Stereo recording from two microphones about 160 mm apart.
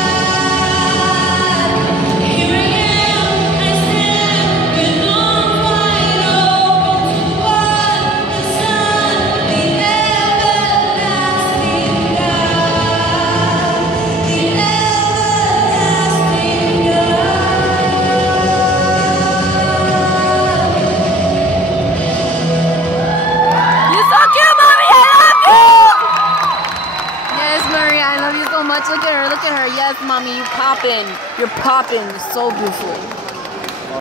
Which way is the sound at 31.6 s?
30° left (ahead or behind).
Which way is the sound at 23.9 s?
10° left (ahead or behind).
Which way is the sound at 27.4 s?
15° left (ahead or behind).